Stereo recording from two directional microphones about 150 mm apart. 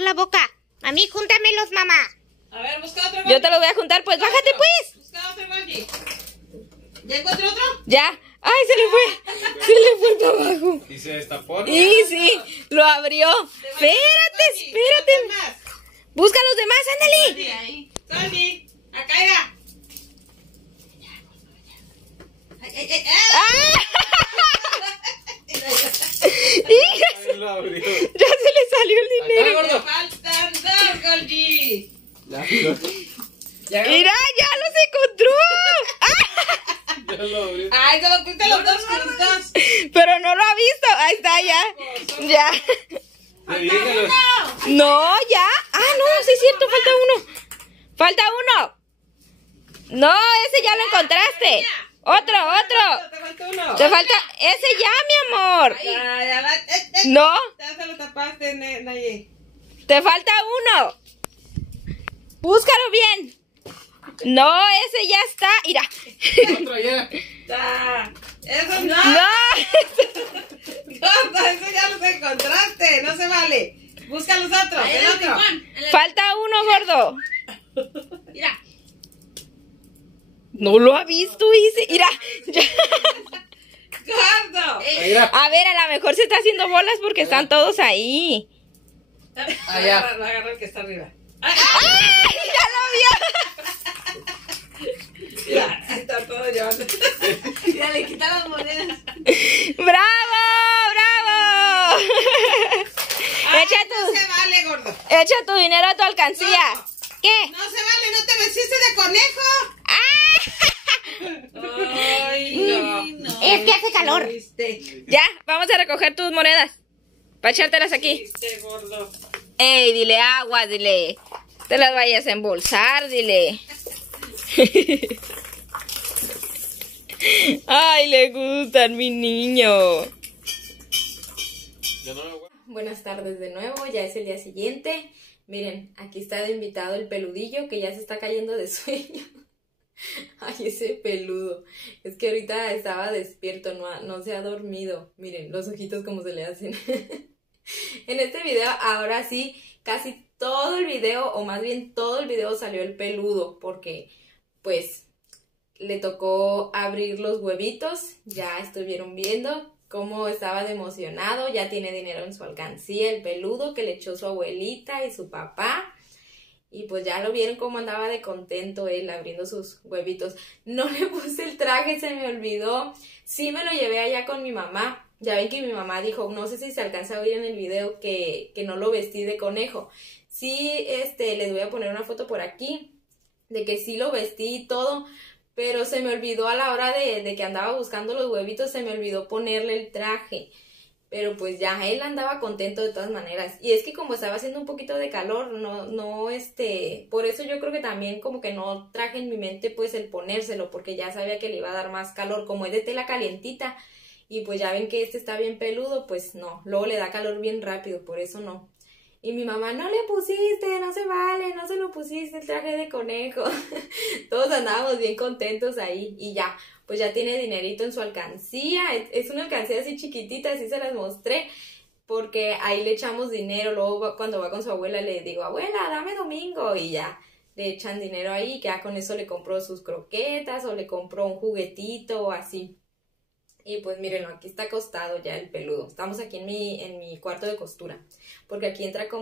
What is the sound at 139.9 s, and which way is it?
A woman's voice, 20° right (ahead or behind).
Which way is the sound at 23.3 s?
5° right (ahead or behind).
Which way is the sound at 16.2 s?
20° right (ahead or behind).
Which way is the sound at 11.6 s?
65° right (ahead or behind).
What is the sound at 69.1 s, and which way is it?
Speech, 5° right (ahead or behind).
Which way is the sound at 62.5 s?
20° right (ahead or behind).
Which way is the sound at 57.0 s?
Centre (ahead or behind).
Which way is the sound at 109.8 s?
5° right (ahead or behind).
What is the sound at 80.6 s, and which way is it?
A woman's voice, 5° right (ahead or behind).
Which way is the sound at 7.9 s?
5° right (ahead or behind).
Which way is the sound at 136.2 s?
15° right (ahead or behind).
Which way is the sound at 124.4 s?
5° right (ahead or behind).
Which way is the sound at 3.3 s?
10° right (ahead or behind).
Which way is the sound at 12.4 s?
35° right (ahead or behind).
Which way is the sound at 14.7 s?
5° right (ahead or behind).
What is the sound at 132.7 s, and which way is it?
A woman's voice, 15° right (ahead or behind).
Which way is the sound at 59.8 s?
15° right (ahead or behind).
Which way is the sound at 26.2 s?
5° right (ahead or behind).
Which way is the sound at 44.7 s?
10° right (ahead or behind).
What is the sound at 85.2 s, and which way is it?
A woman's voice, 25° right (ahead or behind).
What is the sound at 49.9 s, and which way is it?
A child's voice, 5° left (ahead or behind).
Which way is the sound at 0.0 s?
5° left (ahead or behind).